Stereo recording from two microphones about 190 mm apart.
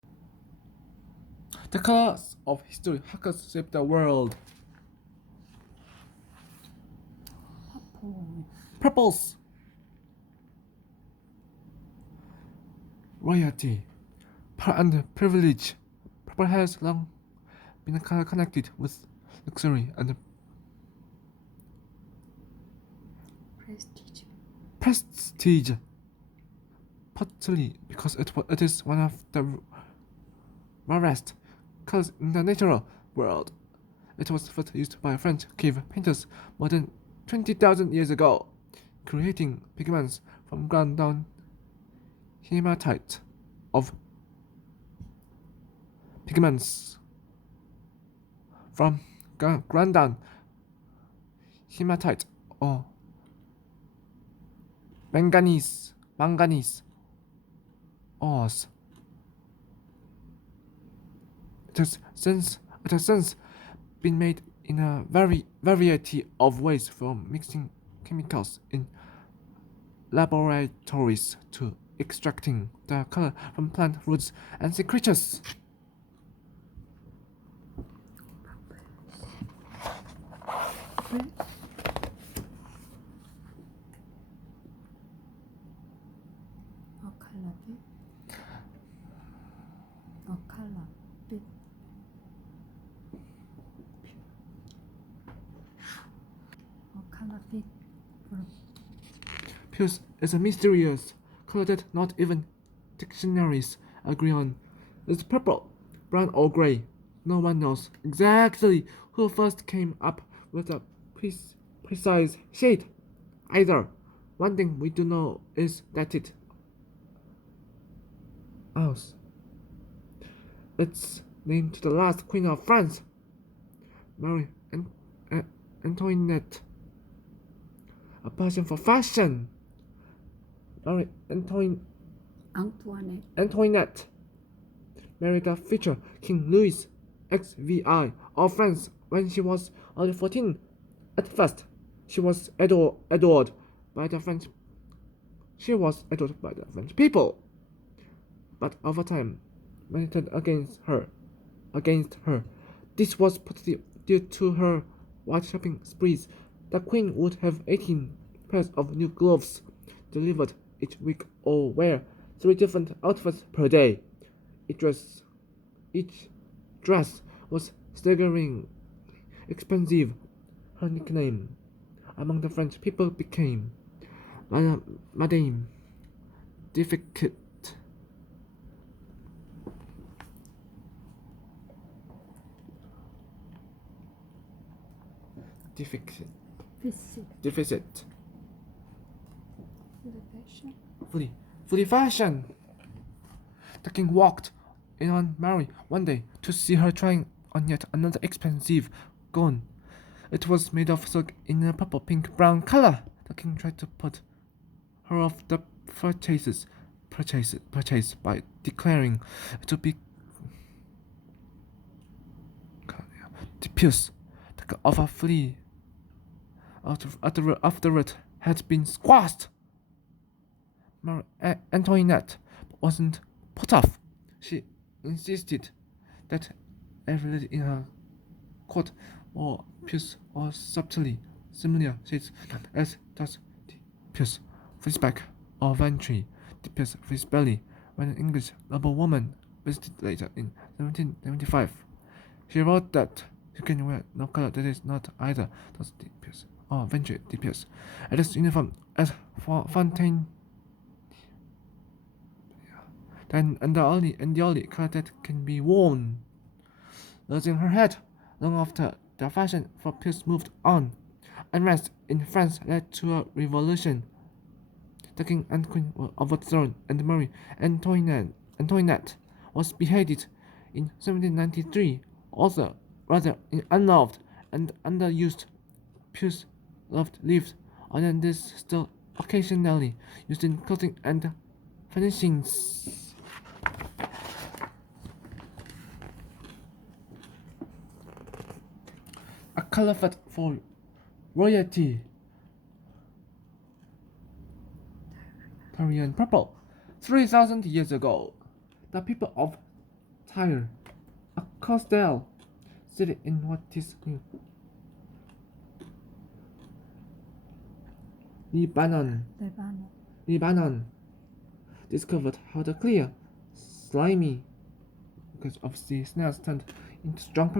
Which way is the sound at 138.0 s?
55° left (ahead or behind).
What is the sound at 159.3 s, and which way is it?
Speech, 55° left (ahead or behind).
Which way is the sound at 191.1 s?
40° left (ahead or behind).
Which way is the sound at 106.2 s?
55° left (ahead or behind).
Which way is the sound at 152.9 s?
55° left (ahead or behind).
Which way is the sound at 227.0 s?
65° left (ahead or behind).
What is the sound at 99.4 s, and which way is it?
Speech, 60° left (ahead or behind).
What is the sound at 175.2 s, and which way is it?
Speech, 55° left (ahead or behind).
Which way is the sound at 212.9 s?
65° left (ahead or behind).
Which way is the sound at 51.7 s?
50° left (ahead or behind).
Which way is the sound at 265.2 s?
65° left (ahead or behind).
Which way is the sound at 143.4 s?
50° left (ahead or behind).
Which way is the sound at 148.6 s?
55° left (ahead or behind).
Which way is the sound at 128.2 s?
50° left (ahead or behind).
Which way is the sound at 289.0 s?
55° left (ahead or behind).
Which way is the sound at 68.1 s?
50° left (ahead or behind).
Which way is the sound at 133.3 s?
15° left (ahead or behind).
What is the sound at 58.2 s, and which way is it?
Speech, 50° left (ahead or behind).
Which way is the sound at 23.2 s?
25° right (ahead or behind).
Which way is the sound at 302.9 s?
40° left (ahead or behind).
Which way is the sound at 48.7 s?
55° left (ahead or behind).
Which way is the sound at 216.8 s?
65° left (ahead or behind).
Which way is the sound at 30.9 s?
45° left (ahead or behind).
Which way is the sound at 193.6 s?
55° left (ahead or behind).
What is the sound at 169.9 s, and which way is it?
Speech, 50° left (ahead or behind).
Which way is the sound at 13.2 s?
45° left (ahead or behind).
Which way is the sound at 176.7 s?
55° left (ahead or behind).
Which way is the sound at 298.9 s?
40° left (ahead or behind).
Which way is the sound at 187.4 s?
40° left (ahead or behind).